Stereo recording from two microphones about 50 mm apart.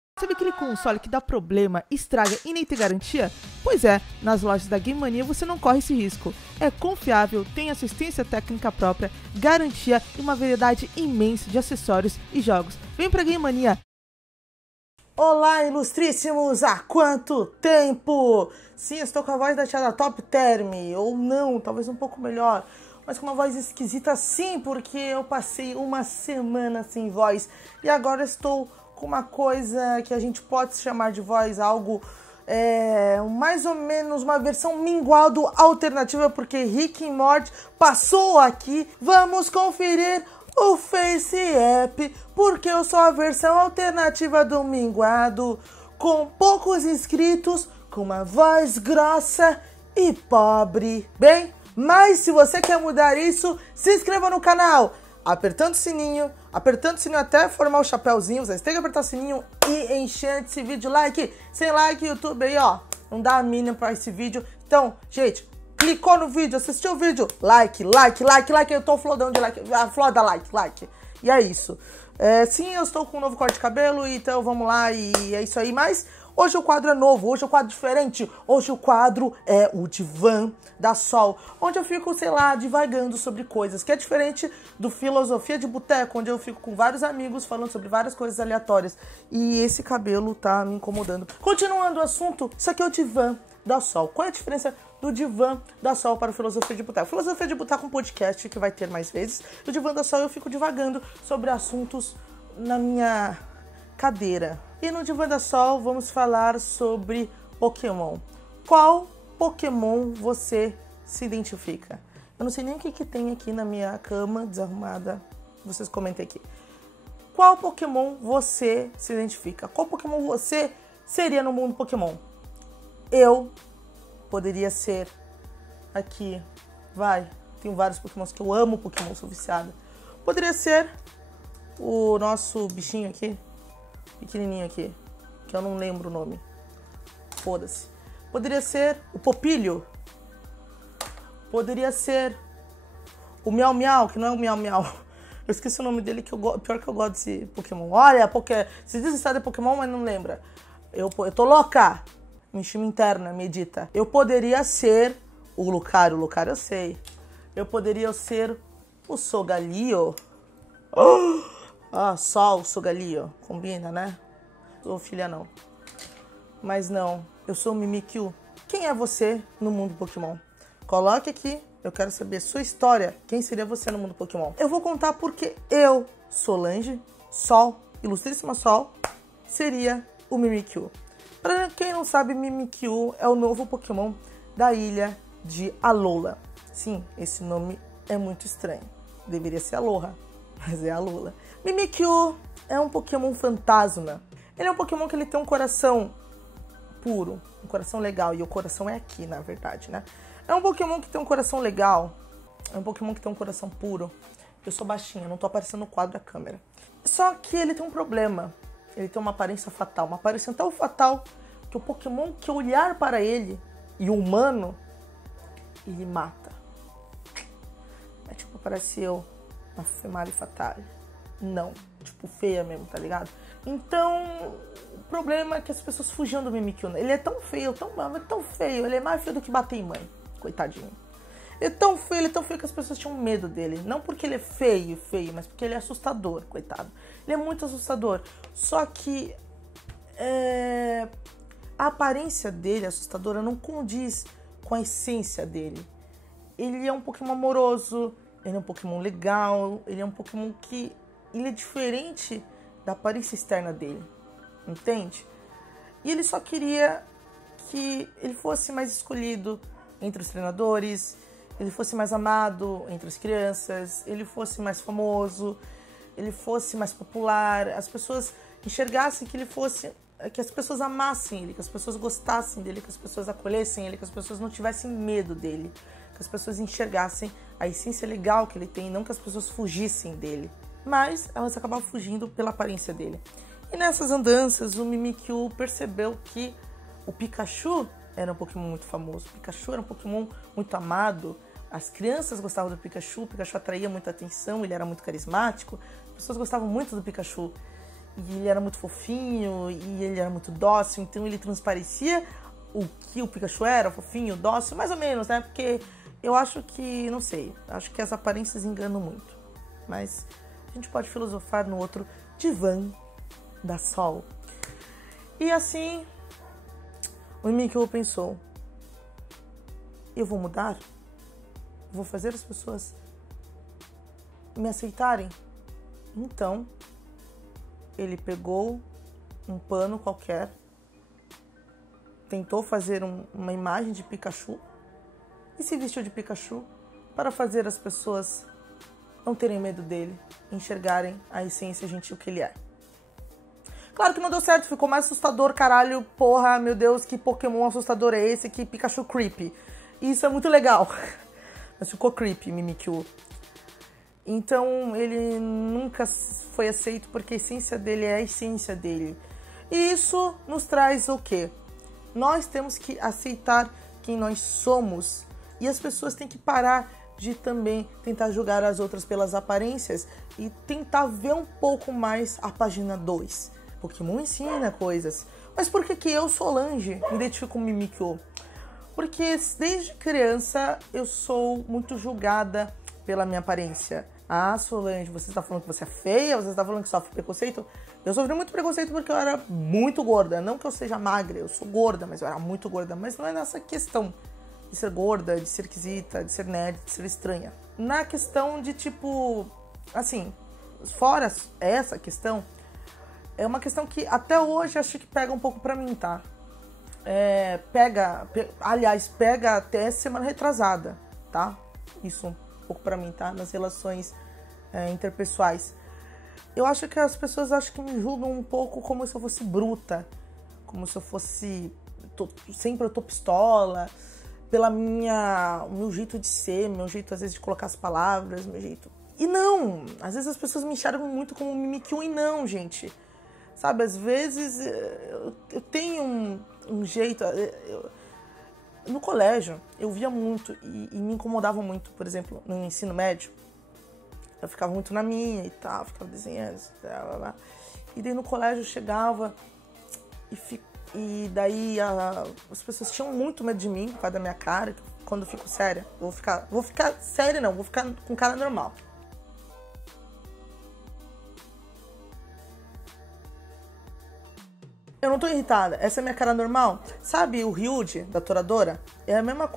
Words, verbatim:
Sabe aquele console que dá problema, estraga e nem tem garantia? Pois é, nas lojas da Game Mania você não corre esse risco. É confiável, tem assistência técnica própria, garantia e uma variedade imensa de acessórios e jogos. Vem pra Game Mania! Olá, ilustríssimos! Há quanto tempo? Sim, eu estou com a voz da tia da Top Term, ou não, talvez um pouco melhor, mas com uma voz esquisita sim, porque eu passei uma semana sem voz e agora estou com uma coisa que a gente pode chamar de voz, algo é, mais ou menos uma versão minguado alternativa, porque Rick and Morty passou aqui. Vamos conferir o Face App, porque eu sou a versão alternativa do minguado, com poucos inscritos, com uma voz grossa e pobre. Bem, mas se você quer mudar isso, se inscreva no canal, apertando o sininho, apertando o sininho até formar o chapéuzinho, vocês têm que apertar o sininho e encher esse vídeo de like. Sem like, YouTube aí, ó, não dá a mínima pra esse vídeo. Então, gente, clicou no vídeo, assistiu o vídeo, like, like, like, like, eu tô flodão de like, ah, floda like, like. E é isso. É, sim, eu estou com um novo corte de cabelo, então vamos lá e é isso aí, mas hoje o quadro é novo, hoje o quadro é diferente, hoje o quadro é o Divã da Sol, onde eu fico, sei lá, divagando sobre coisas, que é diferente do Filosofia de Boteco, onde eu fico com vários amigos falando sobre várias coisas aleatórias, e esse cabelo tá me incomodando. Continuando o assunto, isso aqui é o Divã da Sol. Qual é a diferença do Divã da Sol para o Filosofia de Boteco? Filosofia de Boteco é um podcast que vai ter mais vezes, e o Divã da Sol eu fico divagando sobre assuntos na minha cadeira. E no Divã da Sol vamos falar sobre Pokémon. Qual Pokémon você se identifica? Eu não sei nem o que, que tem aqui na minha cama desarrumada. Vocês comentem aqui. Qual Pokémon você se identifica? Qual Pokémon você seria no mundo Pokémon? Eu poderia ser aqui. Vai. Tenho vários Pokémons que eu amo Pokémon, sou viciada. Poderia ser o nosso bichinho aqui. Pequenininho aqui, que eu não lembro o nome. Foda-se. Poderia ser o Popilho. Poderia ser o Miau Miau, que não é o Miau Miau. Eu esqueci o nome dele, que eu go... pior que eu gosto desse Pokémon. Olha, porque se diz estado de Pokémon, mas não lembra. Eu, eu tô louca. Minha estima interna, medita. Eu poderia ser o Lucario. O Lucario eu sei. Eu poderia ser o Solgaleo. Oh! Ah, Sol, Solgaleo. Combina, né? Ou filha não. Mas não, eu sou o Mimikyu. Quem é você no mundo Pokémon? Coloque aqui, eu quero saber sua história. Quem seria você no mundo Pokémon? Eu vou contar porque eu, Solange, Sol, ilustríssima Sol, seria o Mimikyu. Pra quem não sabe, Mimikyu é o novo Pokémon da ilha de Alola. Sim, esse nome é muito estranho. Deveria ser Aloha, mas é Alola. Mimikyu é um Pokémon fantasma. Ele é um Pokémon que ele tem um coração puro, um coração legal. E o coração é aqui, na verdade, né? É um Pokémon que tem um coração legal. É um Pokémon que tem um coração puro. Eu sou baixinha, não tô aparecendo no quadro da câmera. Só que ele tem um problema. Ele tem uma aparência fatal. Uma aparência tão fatal que o Pokémon que olhar para ele, e o humano, ele mata. É tipo, parece eu, uma Femari Fatale. Não, tipo, feia mesmo, tá ligado? Então, o problema é que as pessoas fugiam do Mimikyu. Ele é tão feio, tão, tão feio, ele é mais feio do que bater em mãe, coitadinho. Ele é tão feio, ele é tão feio que as pessoas tinham medo dele. Não porque ele é feio, feio, mas porque ele é assustador, coitado. Ele é muito assustador. Só que é, a aparência dele, assustadora, não condiz com a essência dele. ele é um Pokémon amoroso, ele é um Pokémon legal, ele é um Pokémon que ele é diferente da aparência externa dele, entende? E ele só queria que ele fosse mais escolhido entre os treinadores, ele fosse mais amado entre as crianças, ele fosse mais famoso, ele fosse mais popular, as pessoas enxergassem que ele fosse, que as pessoas amassem ele, que as pessoas gostassem dele, que as pessoas acolhessem ele, que as pessoas não tivessem medo dele, que as pessoas enxergassem a essência legal que ele tem, não que as pessoas fugissem dele. Mas elas acabavam fugindo pela aparência dele. E nessas andanças, o Mimikyu percebeu que o Pikachu era um Pokémon muito famoso. O Pikachu era um Pokémon muito amado. As crianças gostavam do Pikachu. O Pikachu atraía muita atenção. Ele era muito carismático. As pessoas gostavam muito do Pikachu. E ele era muito fofinho. E ele era muito dócil. Então ele transparecia o que o Pikachu era. Fofinho, dócil, mais ou menos, né? Porque eu acho que, não sei. Acho que as aparências enganam muito. Mas a gente pode filosofar no outro divã da Sol. E assim, o Mimikyu pensou: eu vou mudar? Vou fazer as pessoas me aceitarem? Então, ele pegou um pano qualquer, tentou fazer um, uma imagem de Pikachu e se vestiu de Pikachu para fazer as pessoas não terem medo dele, enxergarem a essência gentil que ele é. Claro que não deu certo, ficou mais assustador, caralho, porra, meu Deus, que Pokémon assustador é esse, que Pikachu creepy. Isso é muito legal, mas ficou creepy, Mimikyu. Então ele nunca foi aceito porque a essência dele é a essência dele. E isso nos traz o quê? Nós temos que aceitar quem nós somos e as pessoas têm que parar de também tentar julgar as outras pelas aparências e tentar ver um pouco mais a página dois. Pokémon ensina coisas. Mas por que que eu, Solange, me identifico com Mimikyu? Porque desde criança eu sou muito julgada pela minha aparência. Ah, Solange, você está falando que você é feia? Você está falando que sofre preconceito? Eu sofri muito preconceito porque eu era muito gorda. Não que eu seja magra, eu sou gorda, mas eu era muito gorda. Mas não é nessa questão de ser gorda, de ser esquisita, de ser nerd, de ser estranha. Na questão de tipo, assim, fora essa questão, é uma questão que até hoje acho que pega um pouco pra mim, tá? É, pega, pe, aliás, pega até semana retrasada, tá? Isso um pouco pra mim, tá? Nas relações é, interpessoais. Eu acho que as pessoas acham que me julgam um pouco como se eu fosse bruta, como se eu fosse, tô, sempre eu tô pistola, pela minha, o meu jeito de ser, meu jeito às vezes de colocar as palavras, meu jeito... E não, às vezes as pessoas me enxergam muito como Mimikyu e não, gente. Sabe, às vezes eu, eu tenho um, um jeito... Eu, no colégio, eu via muito e, e me incomodava muito, por exemplo, no ensino médio. Eu ficava muito na minha e tal, ficava desenhando, blá, blá, blá. E daí no colégio eu chegava e, fi, e daí a, as pessoas tinham muito medo de mim, por causa da minha cara, que quando eu fico séria, vou ficar, vou ficar séria não, vou ficar com cara normal. Eu não tô irritada, essa é a minha cara normal. Sabe o Ryuji, da Toradora? É a mesma coisa.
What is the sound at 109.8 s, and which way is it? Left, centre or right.
A woman's voice, right.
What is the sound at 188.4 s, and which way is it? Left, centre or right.
A woman's voice, right.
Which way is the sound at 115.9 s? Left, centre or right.
Right.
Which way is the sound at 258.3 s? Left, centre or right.
Right.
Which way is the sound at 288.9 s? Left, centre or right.
Right.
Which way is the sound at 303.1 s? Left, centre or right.
Right.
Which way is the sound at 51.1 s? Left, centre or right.
Right.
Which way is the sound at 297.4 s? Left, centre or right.
Centre.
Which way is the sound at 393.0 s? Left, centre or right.
Right.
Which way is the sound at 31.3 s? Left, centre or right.
Centre.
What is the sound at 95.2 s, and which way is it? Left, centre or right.
Speech, centre.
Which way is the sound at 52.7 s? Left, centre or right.
Centre.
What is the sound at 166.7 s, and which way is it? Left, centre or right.
Speech, right.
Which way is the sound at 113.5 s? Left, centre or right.
Right.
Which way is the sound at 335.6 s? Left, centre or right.
Right.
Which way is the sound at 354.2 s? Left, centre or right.
Right.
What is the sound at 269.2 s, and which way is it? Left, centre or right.
Speech, centre.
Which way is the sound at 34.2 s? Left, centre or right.
Centre.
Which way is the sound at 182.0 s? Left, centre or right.
Right.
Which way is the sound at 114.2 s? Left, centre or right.
Right.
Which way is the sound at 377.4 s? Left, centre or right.
Right.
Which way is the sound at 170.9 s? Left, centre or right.
Right.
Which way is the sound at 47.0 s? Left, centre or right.
Centre.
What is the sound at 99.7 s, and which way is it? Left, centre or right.
Speech, right.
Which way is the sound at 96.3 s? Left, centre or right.
Left.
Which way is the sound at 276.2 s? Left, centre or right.
Left.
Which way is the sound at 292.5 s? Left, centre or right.
Centre.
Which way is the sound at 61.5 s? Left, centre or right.
Right.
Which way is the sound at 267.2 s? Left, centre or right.
Right.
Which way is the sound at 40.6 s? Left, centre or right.
Centre.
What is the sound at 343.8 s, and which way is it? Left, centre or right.
Speech, right.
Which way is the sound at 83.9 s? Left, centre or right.
Centre.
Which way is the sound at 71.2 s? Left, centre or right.
Right.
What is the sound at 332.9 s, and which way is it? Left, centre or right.
Speech, right.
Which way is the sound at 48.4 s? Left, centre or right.
Centre.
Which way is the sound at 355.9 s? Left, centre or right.
Right.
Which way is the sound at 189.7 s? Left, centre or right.
Right.